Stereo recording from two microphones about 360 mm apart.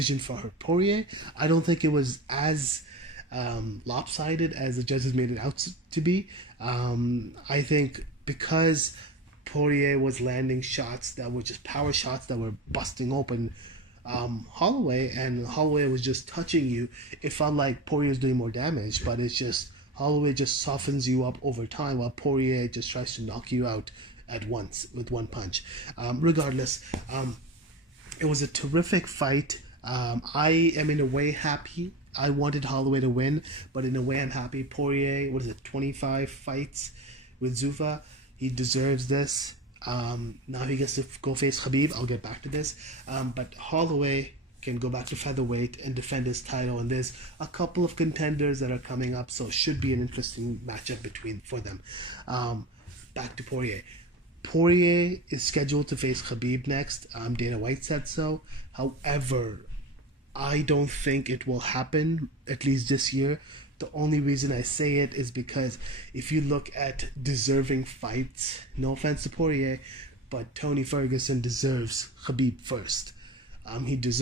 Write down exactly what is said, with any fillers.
for her Poirier. I don't think it was as um, lopsided as the judges made it out to be. Um, I think because Poirier was landing shots that were just power shots that were busting open um, Holloway, and Holloway was just touching you, it felt like Poirier was doing more damage, but it's just Holloway just softens you up over time while Poirier just tries to knock you out at once with one punch. Um, regardless, um, it was a terrific fight. Um, I am in a way happy. I wanted Holloway to win, but in a way I'm happy. Poirier, what is it, twenty-five fights with Zuffa. He deserves this. Um, now he gets to go face Khabib. I'll get back to this. Um, but Holloway can go back to featherweight and defend his title. And there's a couple of contenders that are coming up, so it should be an interesting matchup between for them. Um, back to Poirier. Poirier is scheduled to face Khabib next. Um, Dana White said so. However, I don't think it will happen, at least this year. The only reason I say it is because if you look at deserving fights, no offense to Poirier, but Tony Ferguson deserves Khabib first. Um, he deserves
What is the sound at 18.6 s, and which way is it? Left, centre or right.
Speech, centre.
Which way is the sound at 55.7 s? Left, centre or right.
Centre.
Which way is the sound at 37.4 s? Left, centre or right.
Centre.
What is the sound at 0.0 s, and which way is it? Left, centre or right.
Speech, centre.